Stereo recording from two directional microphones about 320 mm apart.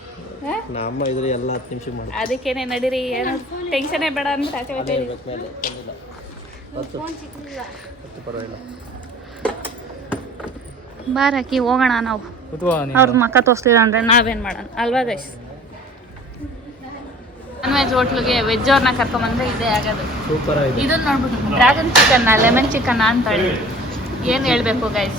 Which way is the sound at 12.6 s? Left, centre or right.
Centre.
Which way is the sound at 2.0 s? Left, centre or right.
Centre.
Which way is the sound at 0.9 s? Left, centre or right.
Left.